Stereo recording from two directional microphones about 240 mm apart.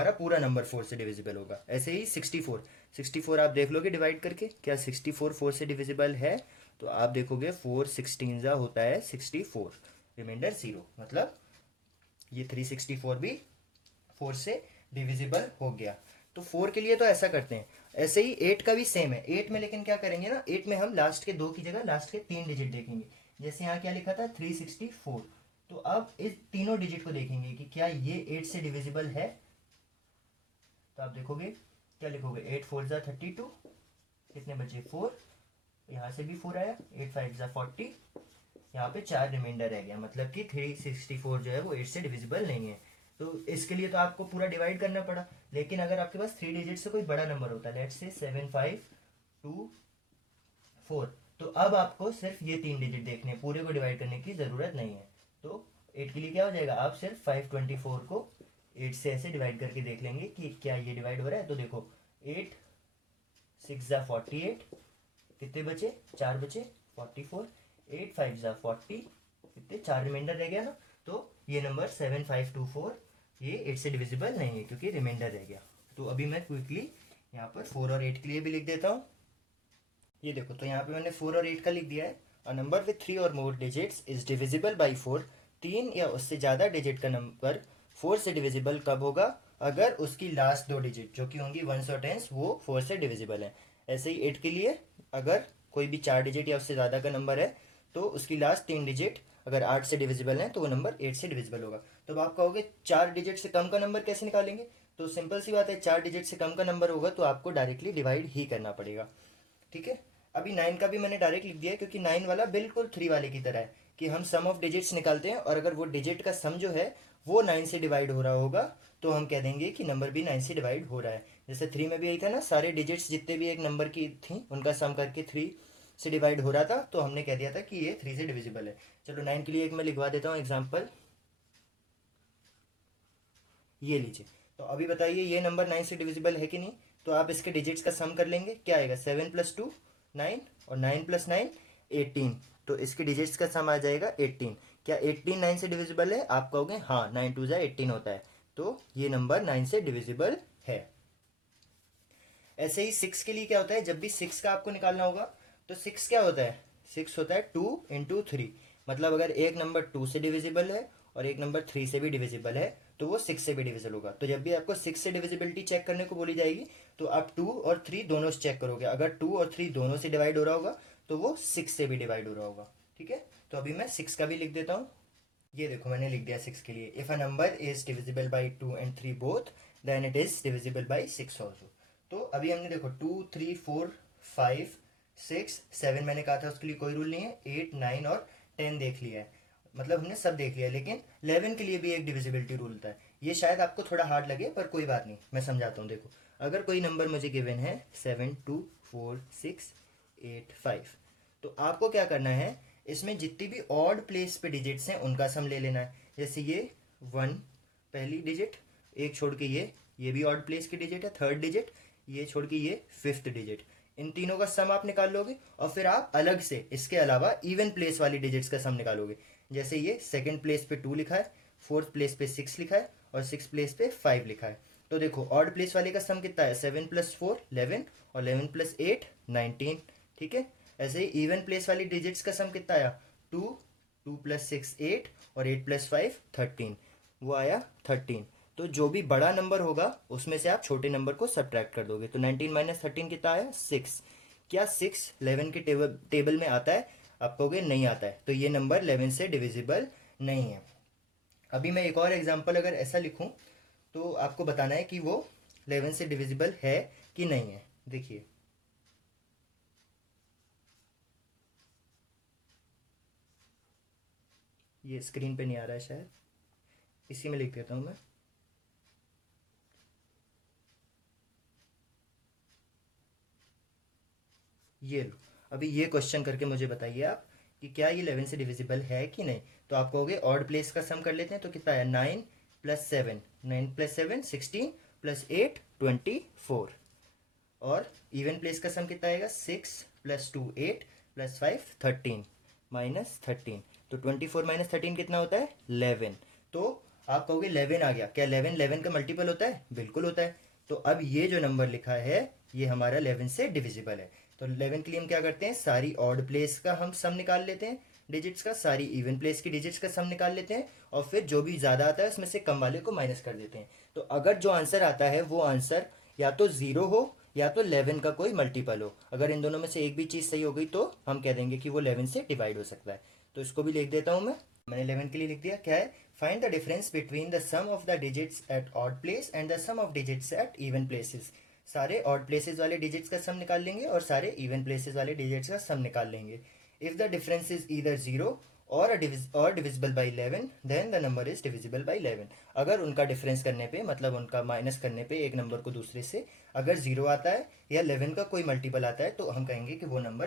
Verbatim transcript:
हमारा पूरा number four से डिविजिबल होगा। ऐसे ही सिक्सटी फोर सिक्सटी फोर आप देख लोगे डिवाइड करके, क्या सिक्सटी फोर फोर से डिविजिबल है? तो आप देखोगे फोर सिक्सटीन जा होता है सिक्सटी फोर, रिमाइंडर जीरो, मतलब ये थ्री सिक्सटी फोर भी फोर से डिविजिबल हो गया। तो फोर के लिए तो ऐसा करते हैं। ऐसे ही एट का भी सेम है। एट में लेकिन क्या करेंगे ना, एट में हम लास्ट के दो की जगह लास्ट के तीन डिजिट देखेंगे। जैसे यहाँ क्या लिखा था थ्री सिक्सटी फोर, तो अब इस तीनों डिजिट को देखेंगे कि क्या ये एट से डिविजिबल है। तो आप देखोगे क्या लिखोगे, एट फोर जा थर्टी टू, कितने बचे फोर, यहाँ से भी फोर आया, एट फाइव जा फोर्टी, यहाँ पे चार रिमाइंडर रह गया, मतलब कि थ्री सिक्सटी फोर जो है वो एट से डिविजिबल नहीं है। तो इसके लिए तो आपको पूरा डिवाइड करना पड़ा। लेकिन अगर आपके पास थ्री डिजिट से कोई बड़ा नंबर होता है, let's say seven five to four, तो अब आपको सिर्फ ये तीन डिजिट देखने, पूरे को डिवाइड करने की जरूरत नहीं है। तो एट के लिए क्या हो जाएगा, आप सिर्फ फाइव ट्वेंटी फोर को एट से ऐसे डिवाइड करके देख लेंगे कि क्या ये डिवाइड हो रहा है। तो देखो एट सिक्स जा फोर्टी एट, कितने बचे, चार बचे, फोर्टी फोर, एट फाइव जा फोर्टी, कितने, चार रिमाइंडर रह गया ना। तो ये number seven five to four ये एट से डिविजिबल नहीं है क्योंकि रिमाइंडर रह गया। तो अभी मैं क्विकली यहाँ पर फोर और एट के लिए भी लिख देता हूँ। ये देखो, तो यहाँ पे मैंने फोर और एट का लिख दिया है। अ नंबर विथ थ्री और मोर digits is divisible by four. तीन या उससे ज़्यादा डिजिट का नंबर फोर से डिविजिबल कब होगा, अगर उसकी लास्ट दो डिजिट जो कि होंगी वंस और टेंस वो फोर से डिविजिबल है। ऐसे ही एट के लिए अगर कोई भी चार डिजिट या उससे ज़्यादा का नंबर है तो उसकी लास्ट तीन डिजिट अगर आठ से डिविजिबल है तो वो नंबर एट से डिविजिबल होगा। तो आप कहोगे चार डिजिट से कम का नंबर कैसे निकालेंगे? तो सिंपल सी बात है, चार डिजिट से कम का नंबर होगा तो आपको डायरेक्टली डिवाइड ही करना पड़ेगा। ठीक है, अभी नाइन का भी मैंने डायरेक्ट लिख दिया है क्योंकि नाइन वाला बिल्कुल थ्री वाले की तरह है कि हम सम ऑफ डिजिट्स निकालते हैं और अगर वो डिजिट का सम जो है वो नाइन से डिवाइड हो रहा होगा तो हम कह देंगे कि नंबर भी नाइन से डिवाइड हो रहा है। जैसे थ्री में भी यही था ना, सारे डिजिट्स जितने भी एक नंबर की थी उनका सम करके थ्री से डिवाइड हो रहा था तो हमने कह दिया था कि ये थ्री से डिविजिबल है। चलो नाइन के लिए एक मैं लिखवा देता हूँ एग्जाम्पल, ये लीजिए। तो अभी बताइए ये नंबर नाइन से डिविजिबल है कि नहीं? तो आप इसके डिजिट्स का सम कर लेंगे, क्या आएगा, सेवन प्लस टू नाइन और नाइन प्लस नाइन एटीन, तो इसके डिजिट्स का सम आ जाएगा एटीन। क्या एटीन नाइन से डिविजिबल है? आप कहोगे हाँ, नाइन टू जा एटीन होता है, तो ये नंबर नाइन से डिविजिबल है। ऐसे ही सिक्स के लिए क्या होता है, जब भी सिक्स का आपको निकालना होगा तो सिक्स क्या होता है, सिक्स होता है टू इंटू थ्री, मतलब अगर एक नंबर टू से डिविजिबल है और एक नंबर थ्री से भी डिविजिबल है तो वो सिक्स से भी डिविजिबल होगा। तो जब भी आपको सिक्स से डिविजिबिलिटी चेक करने को बोली जाएगी तो आप टू और थ्री दोनों से चेक करोगे, अगर टू और थ्री दोनों से डिवाइड हो रहा होगा तो वो सिक्स से भी डिवाइड हो रहा होगा। ठीक है, तो अभी मैं सिक्स का भी लिख देता हूँ। ये देखो मैंने लिख दिया सिक्स के लिए, if a number is divisible by two and three both then it is divisible by six also. तो अभी हमने देखो to three four five six seven मैंने कहा था उसके लिए कोई रूल नहीं है, एट नाइन और टेन देख लिया है, मतलब हमने सब देख लिया, लेकिन इलेवन के लिए भी एक डिविजिबिलिटी रूल होता है। ये शायद आपको थोड़ा हार्ड लगे पर कोई बात नहीं, मैं समझाता हूँ। देखो अगर कोई नंबर मुझे गिवन है seven to four six eight five, तो आपको क्या करना है, इसमें जितनी भी ऑड प्लेस पे डिजिट्स हैं उनका सम ले लेना है। जैसे ये वन पहली डिजिट, एक छोड़ के ये ये भी ऑड प्लेस की डिजिट है, थर्ड डिजिट, ये छोड़ के ये फिफ्थ डिजिट, इन तीनों का सम आप निकाल लोगे और फिर आप अलग से इसके अलावा इवन प्लेस वाली डिजिट्स का सम निकालोगे। जैसे ये सेकंड प्लेस पे टू लिखा है, फोर्थ प्लेस पे सिक्स लिखा है और सिक्स प्लेस पे फाइव लिखा है। तो देखो ऑड प्लेस वाले का सम कितना है, सेवन प्लस फोर इलेवन और इलेवन प्लस एट नाइनटीन, ठीक है। ऐसे ही इवन प्लेस वाली डिजिट्स का सम कितना आया, to two plus six eight और एट प्लस फाइव थर्टीन, वो आया थर्टीन। तो जो भी बड़ा नंबर होगा उसमें से आप छोटे नंबर को सब्ट्रैक्ट कर दोगे। तो नाइनटीन माइनस थर्टीन कितना आया, सिक्स। क्या सिक्स इलेवन के टेबल टेबल में आता है, आप कहोगे नहीं आता है, तो ये नंबर इलेवन से डिविजिबल नहीं है। अभी मैं एक और एग्जांपल अगर ऐसा लिखूं तो आपको बताना है कि वो इलेवन से डिविजिबल है कि नहीं है। देखिए ये स्क्रीन पे नहीं आ रहा है शायद, इसी में लिख देता हूं मैं। ये लो, अभी ये क्वेश्चन करके मुझे बताइए आप कि क्या ये इलेवन से डिविजिबल है कि नहीं। तो आप कहोगे ऑड प्लेस का सम कर लेते हैं, तो कितना है, nine plus seven, nine plus seven sixteen plus eight twenty four. और इवन प्लेस का सम कितना आएगा, six plus two eight plus five thirteen minus thirteen. तो ट्वेंटी फोर माइनस थर्टीन कितना होता है, इलेवन। तो आप कहोगे इलेवन आ गया, क्या इलेवन इलेवन का मल्टीपल होता है, बिल्कुल होता है। तो अब ये जो नंबर लिखा है ये हमारा इलेवन से डिविजिबल है। तो इलेवन के लिए हम क्या करते हैं, सारी ऑड प्लेस का हम सम निकाल लेते हैं डिजिट्स का, सारी इवन प्लेस की डिजिट्स का सम निकाल लेते हैं और फिर जो भी ज्यादा आता है उसमें से कम वाले को माइनस कर देते हैं। तो अगर जो आंसर आता है वो आंसर या तो जीरो हो या तो इलेवन का कोई मल्टीपल हो, अगर इन दोनों में से एक भी चीज सही हो गई तो हम कह देंगे कि वो इलेवन से डिवाइड हो सकता है। तो इसको भी लिख देता हूं मैं, मैंने इलेवन के लिए लिख दिया। क्या है, find the difference between the some of the digits eight odd place and the some of digits eight even places. सारे ऑड प्लेसेस वाले डिजिट्स का सम निकाल लेंगे और सारे इवन प्लेसेस वाले डिजिट्स का सम निकाल लेंगे। If the difference is either zero और और divisible by eleven then the number is divisible by eleven. अगर उनका डिफरेंस करने पे, मतलब उनका माइनस करने पे एक नंबर को दूसरे से अगर जीरो आता है या इलेवन का कोई मल्टीपल आता है तो हम कहेंगे कि वो नंबर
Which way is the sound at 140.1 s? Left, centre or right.
Left.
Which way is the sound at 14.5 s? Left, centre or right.
Left.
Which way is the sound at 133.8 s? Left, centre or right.
Left.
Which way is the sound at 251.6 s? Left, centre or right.
Left.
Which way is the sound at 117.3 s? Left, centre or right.
Left.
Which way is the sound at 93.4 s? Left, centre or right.
Left.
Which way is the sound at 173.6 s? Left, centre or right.
Left.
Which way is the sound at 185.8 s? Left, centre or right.
Left.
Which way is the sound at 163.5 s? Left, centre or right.
Left.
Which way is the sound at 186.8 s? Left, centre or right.
Left.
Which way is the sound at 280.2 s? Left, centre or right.
Left.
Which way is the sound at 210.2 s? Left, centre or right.
Left.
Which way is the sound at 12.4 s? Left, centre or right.
Left.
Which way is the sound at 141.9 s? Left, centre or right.
Centre.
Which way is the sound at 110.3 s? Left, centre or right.
Left.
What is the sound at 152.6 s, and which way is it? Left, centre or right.
Speech, left.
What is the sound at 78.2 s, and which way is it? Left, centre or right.
Speech, left.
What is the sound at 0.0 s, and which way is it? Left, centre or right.
Speech, left.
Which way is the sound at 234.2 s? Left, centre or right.
Left.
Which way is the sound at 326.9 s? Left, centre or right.
Left.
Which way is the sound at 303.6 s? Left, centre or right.
Left.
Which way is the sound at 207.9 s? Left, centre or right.
Left.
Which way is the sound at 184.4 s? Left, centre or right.
Left.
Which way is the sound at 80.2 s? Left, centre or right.
Left.